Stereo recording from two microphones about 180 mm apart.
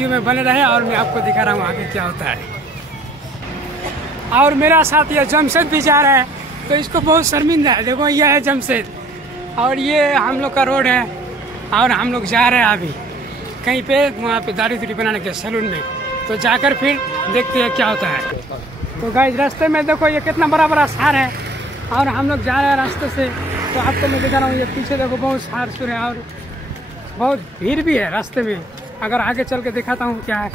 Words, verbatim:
में बने रहे और मैं आपको दिखा रहा हूँ आगे क्या होता है। और मेरा साथ ये जमशेद भी जा रहा है, तो इसको बहुत शर्मिंदा है। देखो यह है जमशेद और ये हम लोग का रोड है और हम लोग जा रहे हैं अभी कहीं पे, वहाँ पे दाढ़ी दूढ़ी बनाने के सैलून में। तो जाकर फिर देखते हैं क्या होता है। तो गाइस रास्ते में देखो ये कितना बड़ा बड़ा सार है और हम लोग जा रहे हैं रास्ते से। तो आपको मैं दिखा रहा हूँ, ये पीछे देखो बहुत सार सुर है और बहुत भीड़ भी है रास्ते में। अगर आगे चल के दिखाता हूँ क्या है।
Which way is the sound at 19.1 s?
10° right (ahead or behind).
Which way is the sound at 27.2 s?
5° left (ahead or behind).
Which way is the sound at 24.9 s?
15° left (ahead or behind).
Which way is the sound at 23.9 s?
80° right.